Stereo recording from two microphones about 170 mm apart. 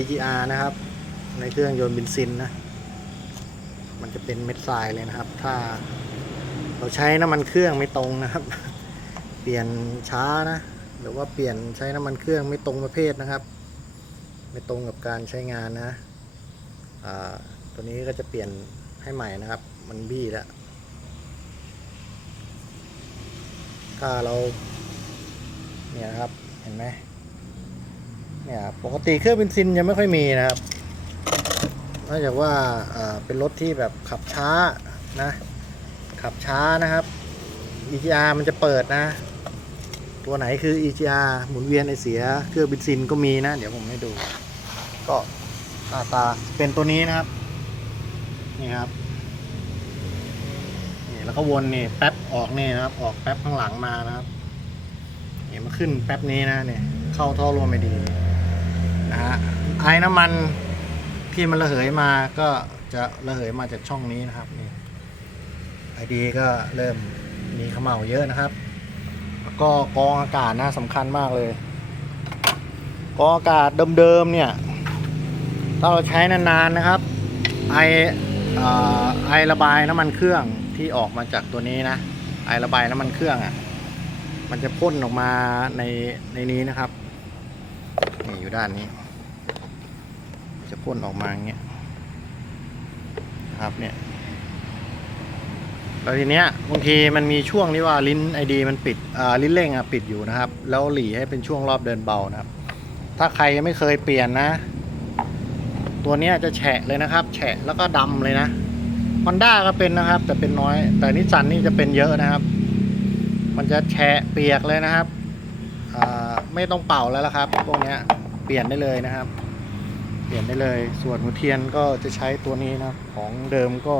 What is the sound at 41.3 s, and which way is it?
Speech, 20° right (ahead or behind).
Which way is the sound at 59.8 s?
15° right (ahead or behind).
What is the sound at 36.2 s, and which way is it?
Speech, 10° right (ahead or behind).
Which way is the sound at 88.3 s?
25° right (ahead or behind).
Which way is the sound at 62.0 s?
Centre (ahead or behind).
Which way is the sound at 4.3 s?
5° right (ahead or behind).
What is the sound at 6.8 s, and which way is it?
Speech, 10° right (ahead or behind).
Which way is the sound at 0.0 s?
15° right (ahead or behind).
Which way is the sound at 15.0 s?
10° right (ahead or behind).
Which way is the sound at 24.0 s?
15° right (ahead or behind).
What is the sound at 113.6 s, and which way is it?
Speech, centre (ahead or behind).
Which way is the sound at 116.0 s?
25° left (ahead or behind).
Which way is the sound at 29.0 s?
15° right (ahead or behind).